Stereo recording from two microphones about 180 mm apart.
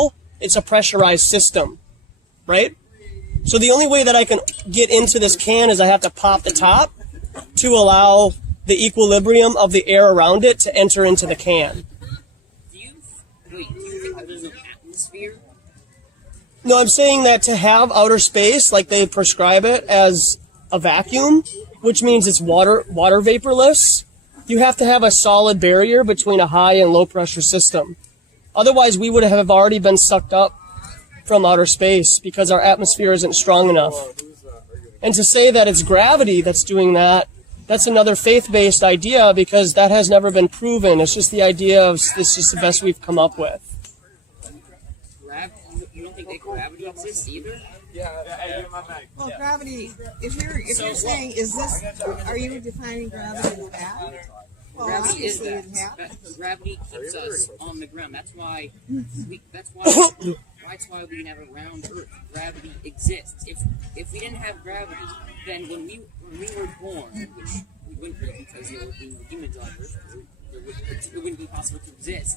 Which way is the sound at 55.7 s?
55° right (ahead or behind).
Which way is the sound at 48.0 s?
45° left (ahead or behind).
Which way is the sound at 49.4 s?
65° right (ahead or behind).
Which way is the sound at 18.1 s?
35° right (ahead or behind).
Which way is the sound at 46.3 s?
50° right (ahead or behind).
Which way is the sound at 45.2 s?
45° right (ahead or behind).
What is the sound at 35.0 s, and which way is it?
Speech, 30° right (ahead or behind).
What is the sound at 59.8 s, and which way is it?
Speech, 30° right (ahead or behind).